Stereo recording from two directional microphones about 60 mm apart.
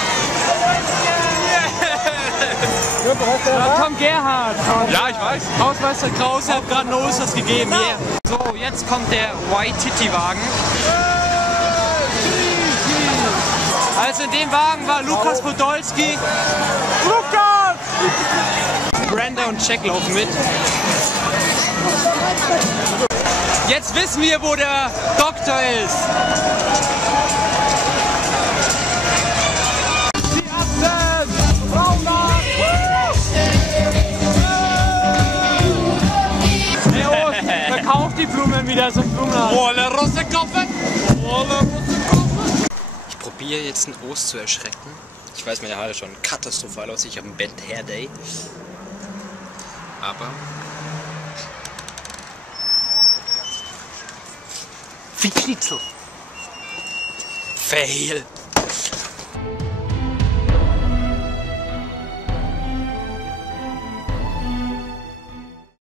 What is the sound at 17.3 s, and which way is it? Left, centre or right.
Vehicle, right.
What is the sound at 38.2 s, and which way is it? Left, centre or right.
Speech, right.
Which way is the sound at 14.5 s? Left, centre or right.
Centre.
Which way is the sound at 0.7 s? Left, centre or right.
Left.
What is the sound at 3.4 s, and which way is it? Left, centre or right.
Speech, left.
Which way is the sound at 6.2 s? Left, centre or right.
Centre.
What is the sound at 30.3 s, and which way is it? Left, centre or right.
Music, left.